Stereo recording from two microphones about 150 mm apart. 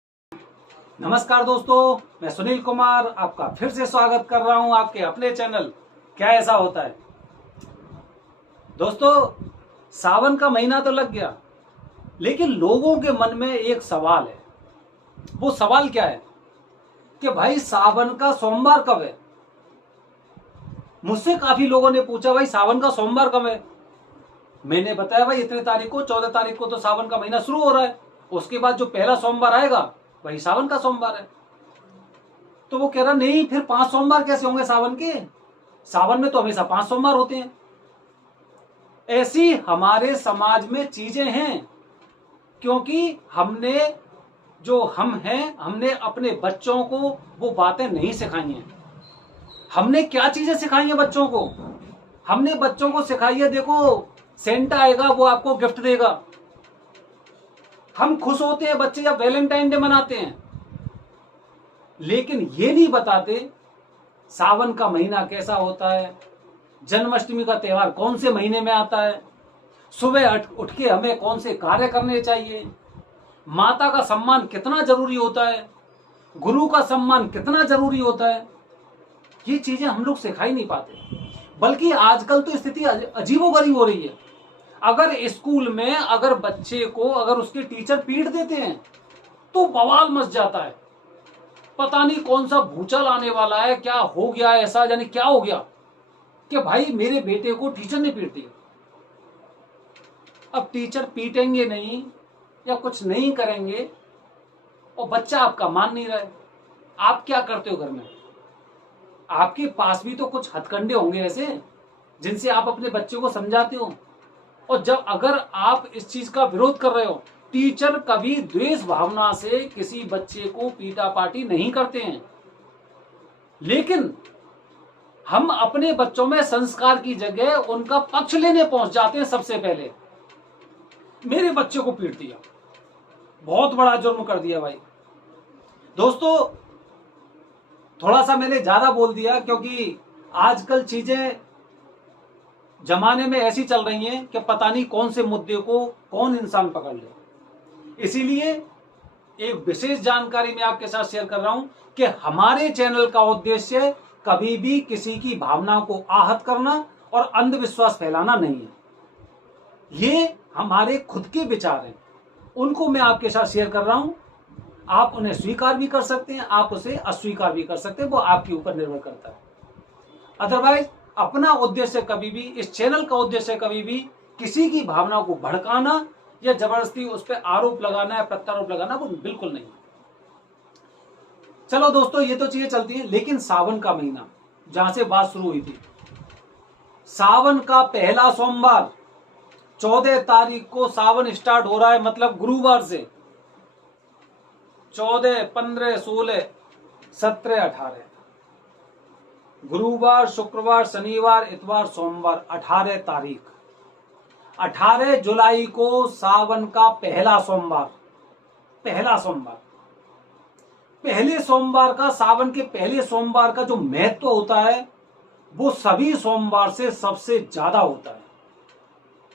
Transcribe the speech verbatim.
नमस्कार दोस्तों, मैं सुनील कुमार आपका फिर से स्वागत कर रहा हूं आपके अपने चैनल क्या ऐसा होता है। दोस्तों, सावन का महीना तो लग गया, लेकिन लोगों के मन में एक सवाल है। वो सवाल क्या है कि भाई सावन का सोमवार कब है। मुझसे काफी लोगों ने पूछा भाई सावन का सोमवार कब है। मैंने बताया भाई इतने तारीख को, चौदह तारीख को तो सावन का महीना शुरू हो रहा है, उसके बाद जो पहला सोमवार आएगा वही सावन का सोमवार है। तो वो कह रहा नहीं, फिर पांच सोमवार कैसे होंगे सावन के, सावन में तो हमेशा पांच सोमवार होते हैं। ऐसी हमारे समाज में चीजें हैं, क्योंकि हमने जो हम हैं हमने अपने बच्चों को वो बातें नहीं सिखाई हैं। हमने क्या चीजें सिखाई हैं बच्चों को? हमने बच्चों को सिखाई है, देखो सेंटा आएगा वो आपको गिफ्ट देगा। हम खुश होते हैं बच्चे जब वैलेंटाइन डे मनाते हैं, लेकिन ये नहीं बताते सावन का महीना कैसा होता है, जन्माष्टमी का त्योहार कौन से महीने में आता है, सुबह उठ के हमें कौन से कार्य करने चाहिए, माता का सम्मान कितना जरूरी होता है, गुरु का सम्मान कितना जरूरी होता है। ये चीजें हम लोग सिखाई नहीं पाते, बल्कि आजकल तो स्थिति अजीबोगरीब हो रही है। अगर स्कूल में अगर बच्चे को अगर उसके टीचर पीट देते हैं तो बवाल मच जाता है। पता नहीं कौन सा भूचाल आने वाला है, क्या हो गया ऐसा, यानी क्या हो गया कि भाई मेरे बेटे को टीचर ने पीट दिया। अब टीचर पीटेंगे नहीं या कुछ नहीं करेंगे और बच्चा आपका मान नहीं रहा है, आप क्या करते हो घर में? आपके पास भी तो कुछ हथकंडे होंगे ऐसे जिनसे आप अपने बच्चे को समझाते हो। और जब अगर आप इस चीज का विरोध कर रहे हो, टीचर कभी द्वेष भावना से किसी बच्चे को पीटा पाटी नहीं करते हैं, लेकिन हम अपने बच्चों में संस्कार की जगह उनका पक्ष लेने पहुंच जाते हैं। सबसे पहले मेरे बच्चे को पीट दिया, बहुत बड़ा जुर्म कर दिया भाई। दोस्तों, थोड़ा सा मैंने ज्यादा बोल दिया, क्योंकि आजकल चीजें जमाने में ऐसी चल रही हैं कि पता नहीं कौन से मुद्दे को कौन इंसान पकड़ ले। इसीलिए एक विशेष जानकारी मैं आपके साथ शेयर कर रहा हूं कि हमारे चैनल का उद्देश्य कभी भी किसी की भावना को आहत करना और अंधविश्वास फैलाना नहीं है। ये हमारे खुद के विचार हैं, उनको मैं आपके साथ शेयर कर रहा हूं। आप उन्हें स्वीकार भी कर सकते हैं, आप उसे अस्वीकार भी कर सकते हैं, वो आपके ऊपर निर्भर करता है। अदरवाइज अपना उद्देश्य कभी भी, इस चैनल का उद्देश्य कभी भी किसी की भावना को भड़काना या जबरदस्ती उस पर आरोप लगाना या प्रत्यारोप लगाना वो बिल्कुल नहीं। चलो दोस्तों, ये तो चीजें चलती हैं, लेकिन सावन का महीना जहां से बात शुरू हुई थी, सावन का पहला सोमवार चौदह तारीख को सावन स्टार्ट हो रहा है, मतलब गुरुवार से। चौदह, पंद्रह, सोलह, सत्रह, अठारह, गुरुवार, शुक्रवार, शनिवार, इतवार, सोमवार, अठारह तारीख, अठारह जुलाई को सावन का पहला सोमवार। पहला सोमवार, पहले सोमवार का, सावन के पहले सोमवार का जो महत्व होता है वो सभी सोमवार से सबसे ज्यादा होता है।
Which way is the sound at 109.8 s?
20° right (ahead or behind).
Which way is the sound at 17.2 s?
25° right (ahead or behind).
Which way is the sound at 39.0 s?
5° left (ahead or behind).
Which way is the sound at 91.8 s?
10° left (ahead or behind).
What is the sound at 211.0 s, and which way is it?
Speech, 20° right (ahead or behind).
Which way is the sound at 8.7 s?
10° left (ahead or behind).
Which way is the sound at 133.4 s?
10° left (ahead or behind).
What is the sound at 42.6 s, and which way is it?
Speech, 10° left (ahead or behind).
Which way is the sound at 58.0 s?
15° left (ahead or behind).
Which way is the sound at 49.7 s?
5° right (ahead or behind).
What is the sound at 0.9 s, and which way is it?
Speech, 20° right (ahead or behind).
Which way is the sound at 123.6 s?
15° left (ahead or behind).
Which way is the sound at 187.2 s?
15° right (ahead or behind).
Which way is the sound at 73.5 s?
10° left (ahead or behind).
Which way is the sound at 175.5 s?
15° left (ahead or behind).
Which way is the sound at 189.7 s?
20° right (ahead or behind).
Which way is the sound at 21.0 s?
15° right (ahead or behind).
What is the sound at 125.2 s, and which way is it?
Speech, 15° left (ahead or behind).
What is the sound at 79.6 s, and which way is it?
A woman's voice, 15° right (ahead or behind).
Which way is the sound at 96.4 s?
25° right (ahead or behind).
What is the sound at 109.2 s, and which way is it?
A man's voice, 15° right (ahead or behind).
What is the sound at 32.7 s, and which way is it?
Speech, 10° right (ahead or behind).